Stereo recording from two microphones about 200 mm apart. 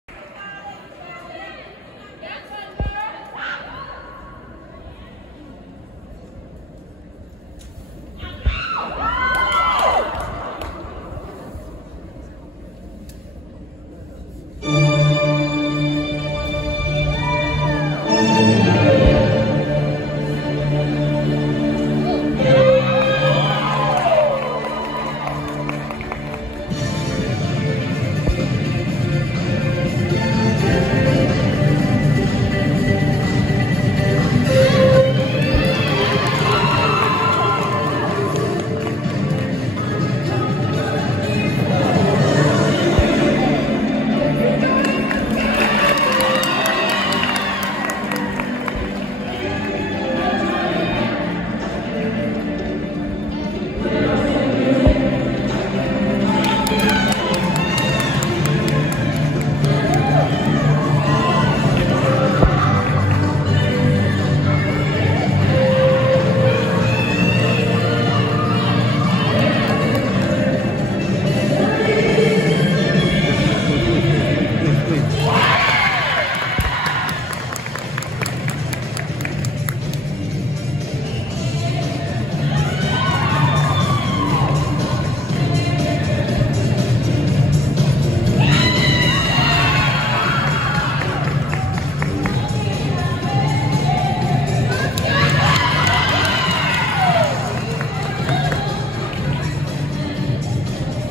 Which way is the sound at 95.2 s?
30° right (ahead or behind).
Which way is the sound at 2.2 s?
45° right (ahead or behind).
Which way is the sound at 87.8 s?
30° right (ahead or behind).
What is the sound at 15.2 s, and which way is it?
Music, 30° right (ahead or behind).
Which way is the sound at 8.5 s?
30° right (ahead or behind).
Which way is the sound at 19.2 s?
30° right (ahead or behind).